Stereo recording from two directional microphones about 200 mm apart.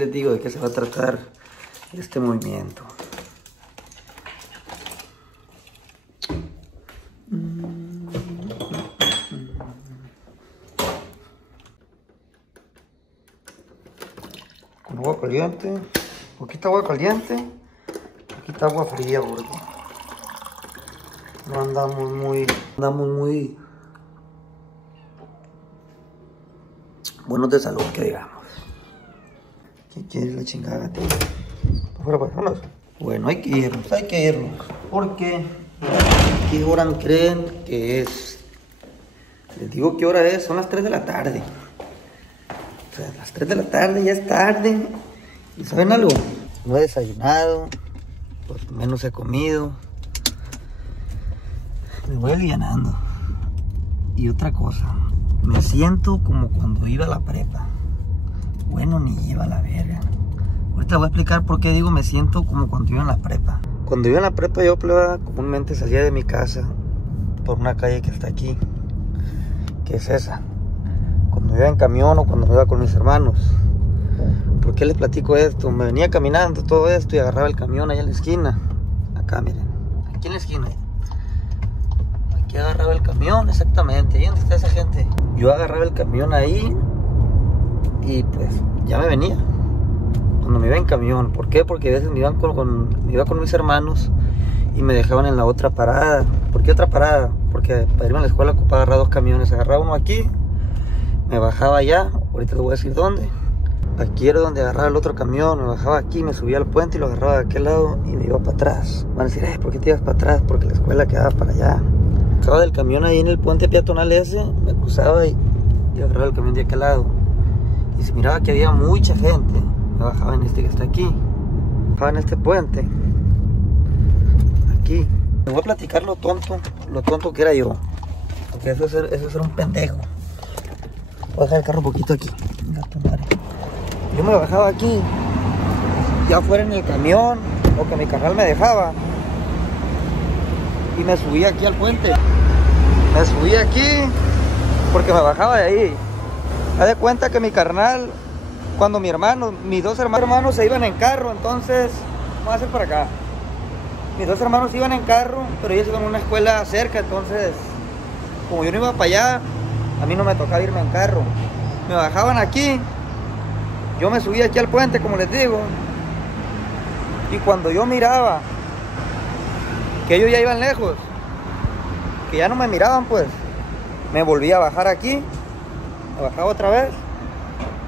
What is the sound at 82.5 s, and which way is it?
Speech, centre (ahead or behind).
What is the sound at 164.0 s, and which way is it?
Speech, 5° left (ahead or behind).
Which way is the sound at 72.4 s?
Centre (ahead or behind).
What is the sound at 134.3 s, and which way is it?
Speech, 10° left (ahead or behind).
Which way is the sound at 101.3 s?
5° left (ahead or behind).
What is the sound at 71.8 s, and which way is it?
Speech, 15° right (ahead or behind).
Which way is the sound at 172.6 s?
15° left (ahead or behind).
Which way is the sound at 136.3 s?
10° left (ahead or behind).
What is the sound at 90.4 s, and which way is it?
Speech, 10° left (ahead or behind).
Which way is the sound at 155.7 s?
5° left (ahead or behind).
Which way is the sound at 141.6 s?
25° right (ahead or behind).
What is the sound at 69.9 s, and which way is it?
Speech, centre (ahead or behind).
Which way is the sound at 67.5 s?
Centre (ahead or behind).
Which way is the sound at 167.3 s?
10° left (ahead or behind).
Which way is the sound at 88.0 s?
10° left (ahead or behind).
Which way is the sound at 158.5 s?
5° left (ahead or behind).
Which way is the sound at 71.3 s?
Centre (ahead or behind).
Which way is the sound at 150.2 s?
20° left (ahead or behind).